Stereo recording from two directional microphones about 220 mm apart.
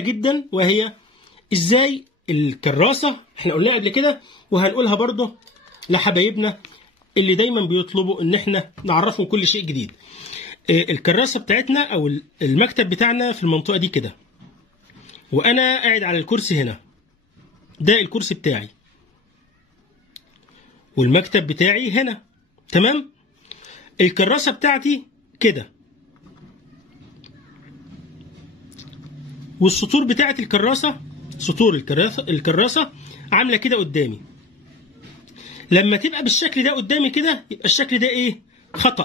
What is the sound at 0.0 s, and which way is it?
Speech, 20° left (ahead or behind).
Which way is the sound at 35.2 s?
30° left (ahead or behind).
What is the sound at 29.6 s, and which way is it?
Speech, 30° left (ahead or behind).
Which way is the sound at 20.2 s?
30° left (ahead or behind).